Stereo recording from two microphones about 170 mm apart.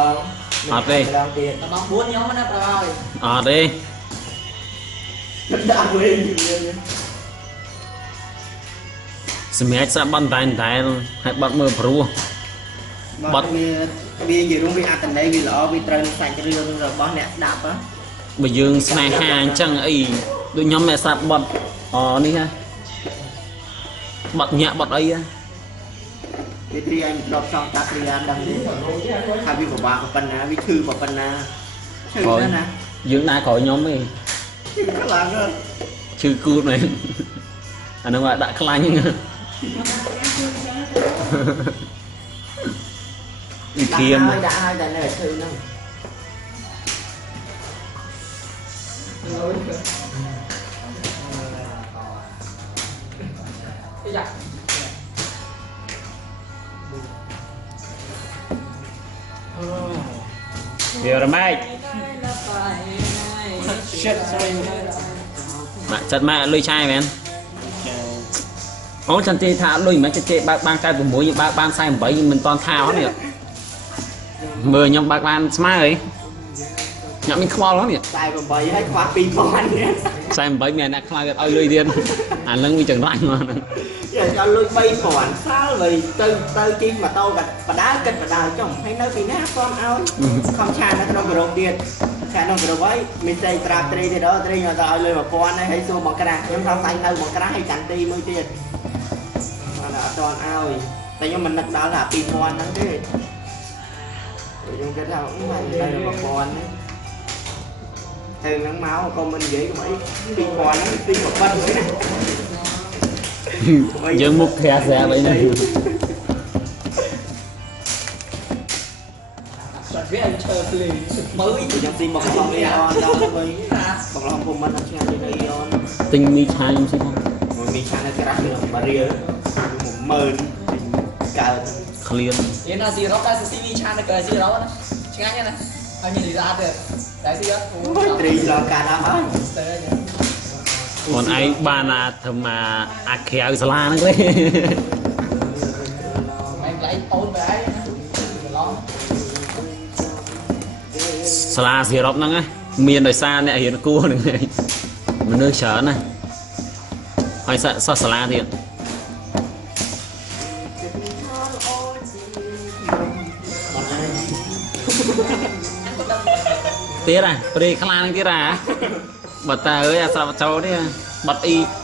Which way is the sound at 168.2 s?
10° right (ahead or behind).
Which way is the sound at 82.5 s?
30° right (ahead or behind).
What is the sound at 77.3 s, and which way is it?
Speech, 10° right (ahead or behind).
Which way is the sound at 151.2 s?
Centre (ahead or behind).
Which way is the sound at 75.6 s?
5° left (ahead or behind).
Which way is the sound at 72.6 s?
5° right (ahead or behind).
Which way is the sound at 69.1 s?
10° right (ahead or behind).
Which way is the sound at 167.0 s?
25° right (ahead or behind).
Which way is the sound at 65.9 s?
5° right (ahead or behind).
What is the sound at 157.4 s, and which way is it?
Speech, centre (ahead or behind).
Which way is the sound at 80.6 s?
25° right (ahead or behind).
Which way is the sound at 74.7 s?
20° right (ahead or behind).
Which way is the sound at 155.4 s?
10° right (ahead or behind).